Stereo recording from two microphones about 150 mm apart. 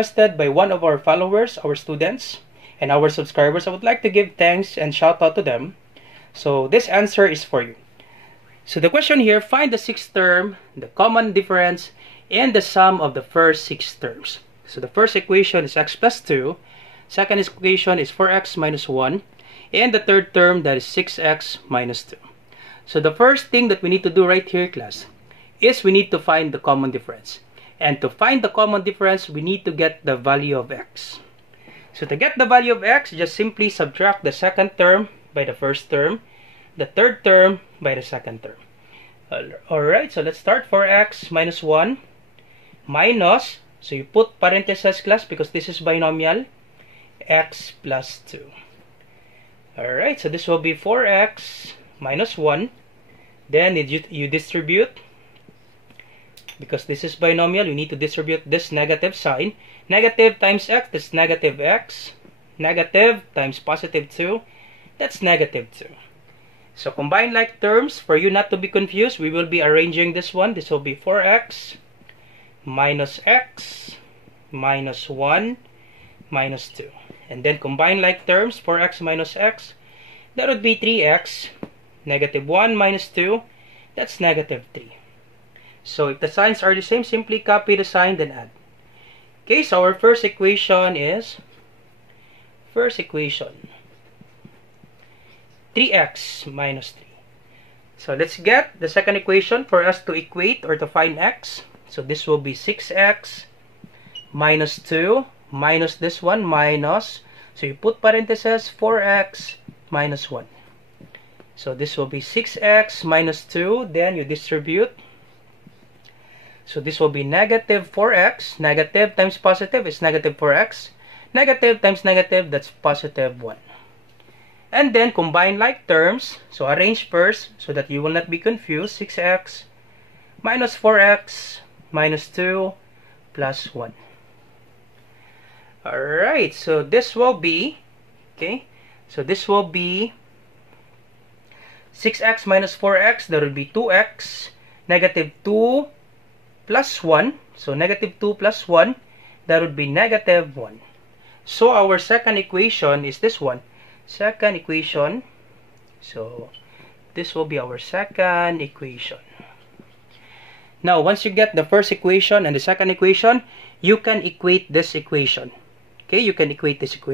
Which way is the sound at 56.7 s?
45° right (ahead or behind).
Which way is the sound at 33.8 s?
35° right (ahead or behind).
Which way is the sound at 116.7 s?
35° right (ahead or behind).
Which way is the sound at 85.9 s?
30° right (ahead or behind).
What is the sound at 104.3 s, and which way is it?
Speech, 25° right (ahead or behind).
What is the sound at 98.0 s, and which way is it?
Speech, 10° right (ahead or behind).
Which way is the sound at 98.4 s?
Centre (ahead or behind).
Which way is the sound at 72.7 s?
50° right (ahead or behind).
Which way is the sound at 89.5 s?
25° right (ahead or behind).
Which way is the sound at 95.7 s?
35° right (ahead or behind).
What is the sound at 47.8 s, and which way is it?
Speech, 40° right (ahead or behind).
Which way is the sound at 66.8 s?
10° right (ahead or behind).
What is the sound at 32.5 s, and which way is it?
Speech, 10° right (ahead or behind).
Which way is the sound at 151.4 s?
30° right (ahead or behind).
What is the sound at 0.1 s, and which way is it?
Speech, 15° right (ahead or behind).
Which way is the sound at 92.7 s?
35° right (ahead or behind).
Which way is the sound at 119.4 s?
20° right (ahead or behind).